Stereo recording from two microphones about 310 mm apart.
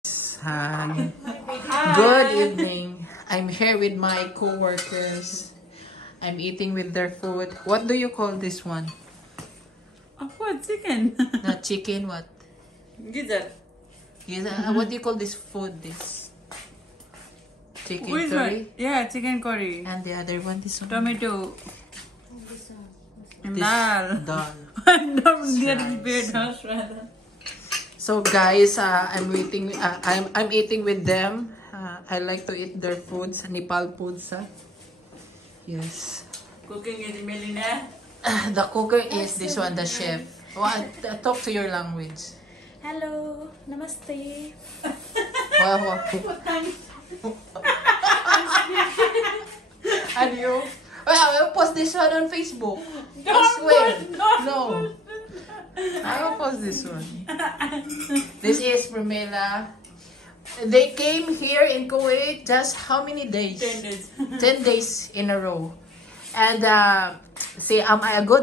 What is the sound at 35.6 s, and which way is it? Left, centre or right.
Speech, centre.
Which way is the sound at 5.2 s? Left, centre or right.
Left.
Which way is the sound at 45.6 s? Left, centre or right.
Centre.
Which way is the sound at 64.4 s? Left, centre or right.
Centre.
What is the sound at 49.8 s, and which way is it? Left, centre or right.
A woman's voice, centre.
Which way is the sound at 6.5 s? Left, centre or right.
Centre.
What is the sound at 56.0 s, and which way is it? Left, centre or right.
A woman's voice, centre.